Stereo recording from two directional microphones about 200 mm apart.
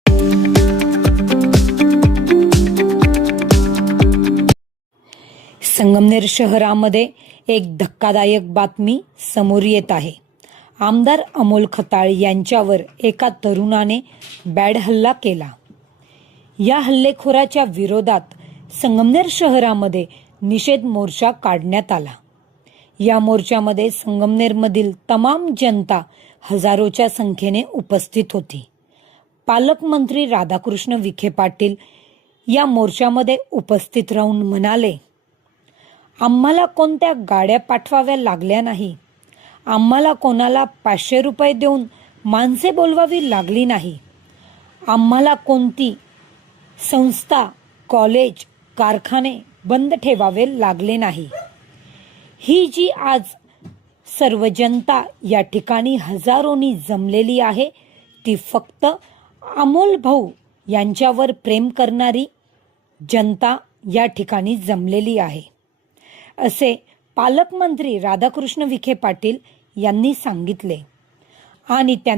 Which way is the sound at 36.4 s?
35° right (ahead or behind).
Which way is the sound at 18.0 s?
35° right (ahead or behind).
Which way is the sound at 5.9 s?
30° right (ahead or behind).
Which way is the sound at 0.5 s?
Centre (ahead or behind).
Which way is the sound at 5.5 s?
40° right (ahead or behind).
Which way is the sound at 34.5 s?
40° right (ahead or behind).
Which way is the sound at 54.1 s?
35° right (ahead or behind).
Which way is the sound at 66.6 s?
40° right (ahead or behind).